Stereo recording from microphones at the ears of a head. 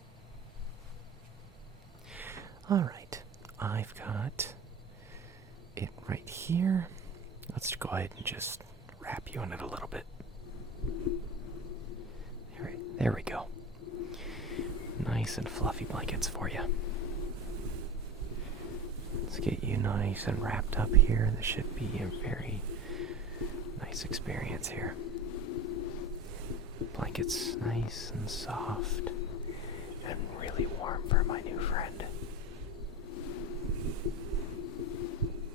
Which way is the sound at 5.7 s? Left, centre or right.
Right.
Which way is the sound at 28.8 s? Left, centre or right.
Left.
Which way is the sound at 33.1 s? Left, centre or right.
Left.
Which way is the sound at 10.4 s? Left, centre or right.
Left.